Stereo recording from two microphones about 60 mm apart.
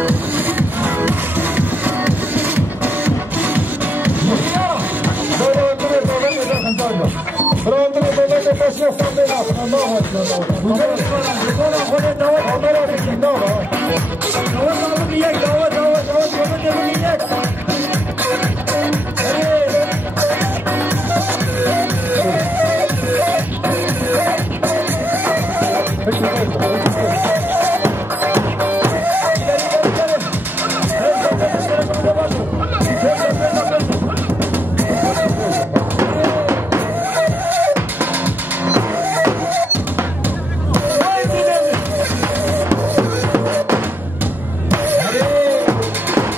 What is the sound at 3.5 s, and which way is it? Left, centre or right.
Music, right.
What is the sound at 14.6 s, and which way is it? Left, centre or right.
Music, right.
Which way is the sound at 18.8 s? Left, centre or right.
Right.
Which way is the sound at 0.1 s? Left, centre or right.
Right.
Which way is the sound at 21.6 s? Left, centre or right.
Right.